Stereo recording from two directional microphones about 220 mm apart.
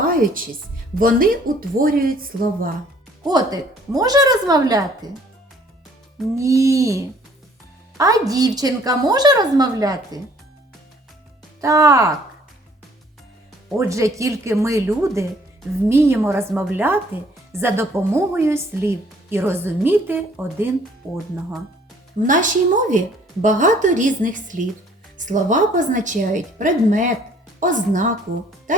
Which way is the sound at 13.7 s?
15° right (ahead or behind).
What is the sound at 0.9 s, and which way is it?
A woman's voice, 40° right (ahead or behind).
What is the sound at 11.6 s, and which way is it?
A woman's voice, 15° right (ahead or behind).